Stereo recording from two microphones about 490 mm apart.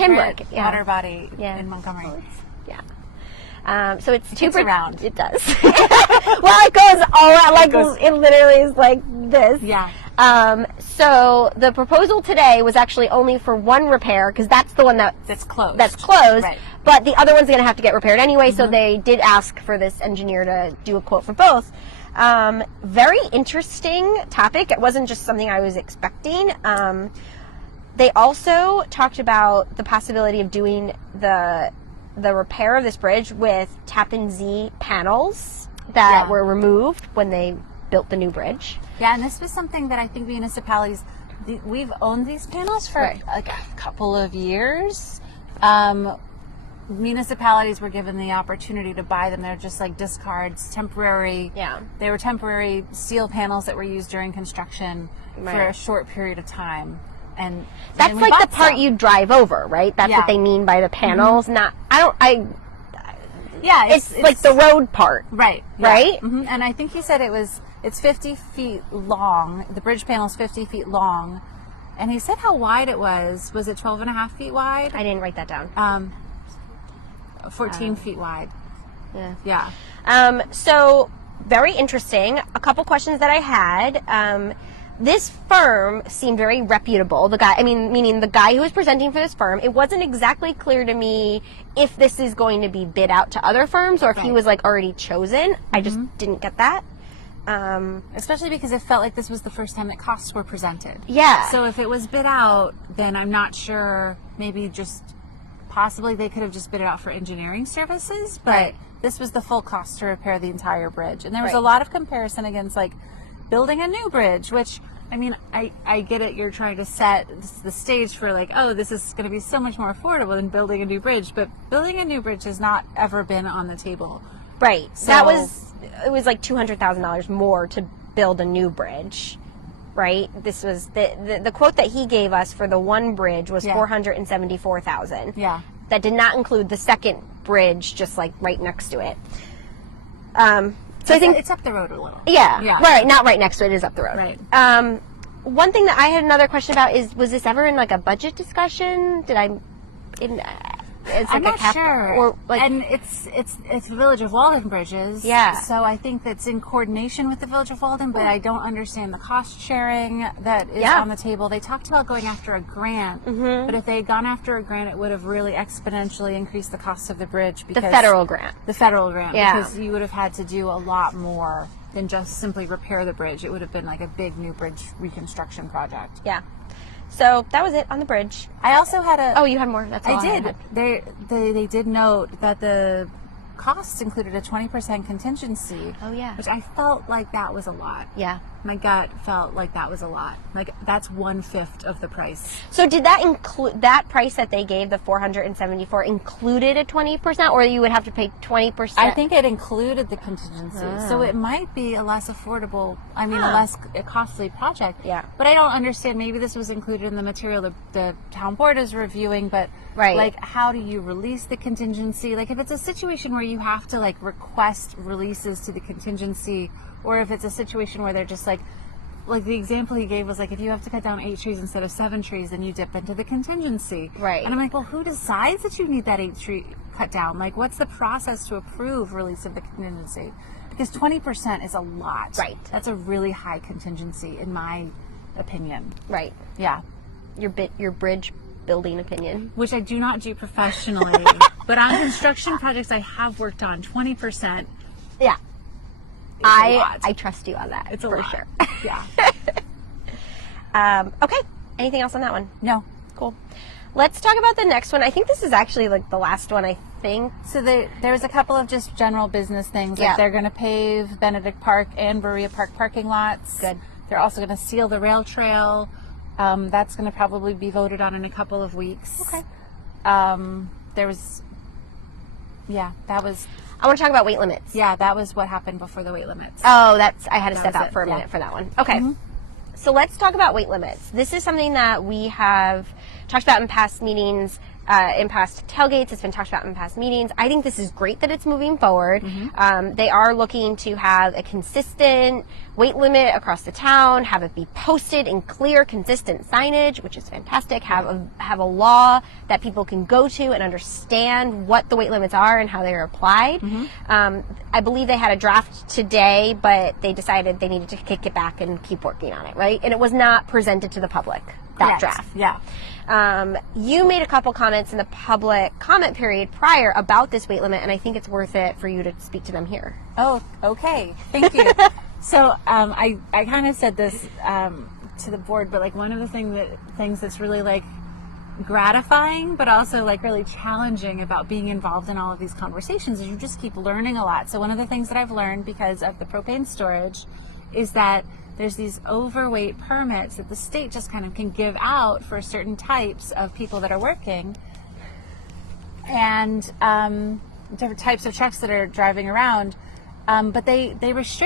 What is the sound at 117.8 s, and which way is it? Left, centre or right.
A woman's voice, left.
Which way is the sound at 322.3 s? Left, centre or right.
Left.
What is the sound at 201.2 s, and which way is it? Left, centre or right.
A woman's voice, left.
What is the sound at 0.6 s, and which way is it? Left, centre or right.
A woman's voice, left.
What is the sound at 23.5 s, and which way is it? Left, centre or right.
A woman's voice, right.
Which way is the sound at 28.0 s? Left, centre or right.
Right.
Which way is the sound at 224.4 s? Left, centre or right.
Left.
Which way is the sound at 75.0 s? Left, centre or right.
Right.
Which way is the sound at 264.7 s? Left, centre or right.
Left.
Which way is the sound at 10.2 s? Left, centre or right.
Right.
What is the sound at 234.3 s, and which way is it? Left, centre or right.
Speech, left.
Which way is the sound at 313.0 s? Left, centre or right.
Right.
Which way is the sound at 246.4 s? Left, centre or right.
Right.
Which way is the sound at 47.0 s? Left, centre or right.
Left.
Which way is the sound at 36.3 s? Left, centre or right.
Right.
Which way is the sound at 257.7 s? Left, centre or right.
Left.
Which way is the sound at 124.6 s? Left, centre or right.
Right.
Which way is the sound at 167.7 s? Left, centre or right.
Right.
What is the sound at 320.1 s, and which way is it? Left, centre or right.
Speech, left.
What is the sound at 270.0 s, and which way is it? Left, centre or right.
A woman's voice, left.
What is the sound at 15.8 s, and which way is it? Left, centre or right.
Speech, right.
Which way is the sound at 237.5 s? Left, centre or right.
Right.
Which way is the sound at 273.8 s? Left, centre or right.
Right.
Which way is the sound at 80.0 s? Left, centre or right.
Right.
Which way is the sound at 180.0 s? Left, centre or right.
Left.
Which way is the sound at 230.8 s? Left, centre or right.
Left.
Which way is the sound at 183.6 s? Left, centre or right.
Left.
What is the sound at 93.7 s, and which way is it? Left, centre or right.
A woman's voice, right.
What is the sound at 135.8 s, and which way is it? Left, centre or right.
A woman's voice, right.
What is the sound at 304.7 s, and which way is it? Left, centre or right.
Speech, right.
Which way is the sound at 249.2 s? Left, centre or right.
Right.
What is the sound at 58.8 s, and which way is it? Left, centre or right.
A woman's voice, right.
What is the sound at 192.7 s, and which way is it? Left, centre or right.
A woman's voice, right.